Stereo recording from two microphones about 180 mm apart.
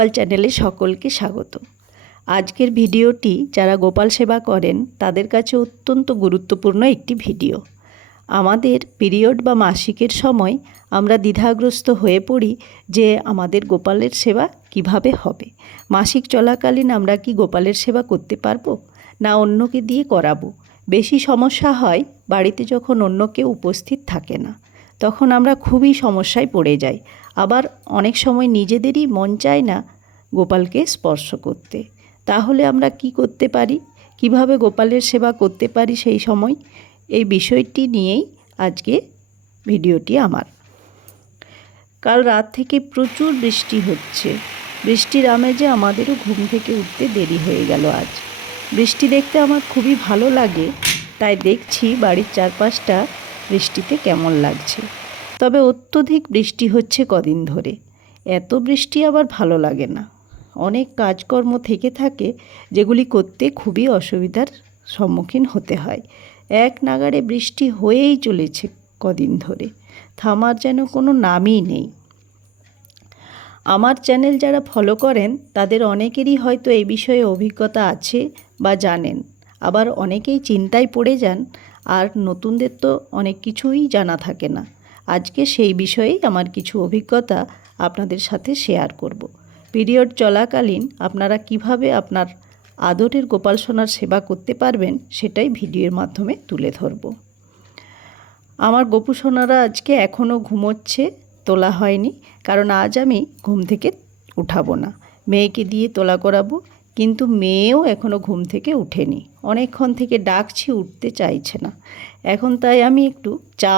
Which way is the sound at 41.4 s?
45° right (ahead or behind).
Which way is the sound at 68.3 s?
50° right (ahead or behind).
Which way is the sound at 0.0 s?
45° right (ahead or behind).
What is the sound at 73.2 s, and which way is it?
Speech, 40° right (ahead or behind).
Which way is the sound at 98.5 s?
50° right (ahead or behind).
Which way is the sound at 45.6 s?
50° right (ahead or behind).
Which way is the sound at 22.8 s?
45° right (ahead or behind).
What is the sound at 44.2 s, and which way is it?
Speech, 45° right (ahead or behind).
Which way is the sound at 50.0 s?
45° right (ahead or behind).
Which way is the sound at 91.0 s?
45° right (ahead or behind).